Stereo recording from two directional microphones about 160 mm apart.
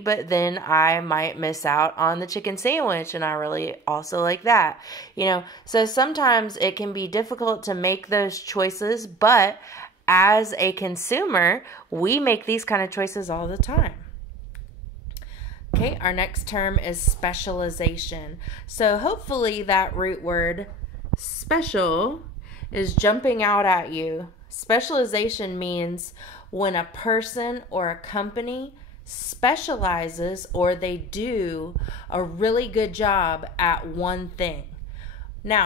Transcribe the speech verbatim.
but then I might miss out on the chicken sandwich, and I really also like that, you know. So sometimes it can be difficult to make those choices, but as a consumer, we make these kind of choices all the time. Okay, our next term is specialization. So hopefully that root word special is jumping out at you. Specialization means when a person or a company specializes or they do a really good job at one thing. Now,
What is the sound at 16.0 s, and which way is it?
A woman's voice, 30° left (ahead or behind).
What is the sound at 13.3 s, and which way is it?
A woman's voice, 35° left (ahead or behind).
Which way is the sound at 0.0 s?
20° left (ahead or behind).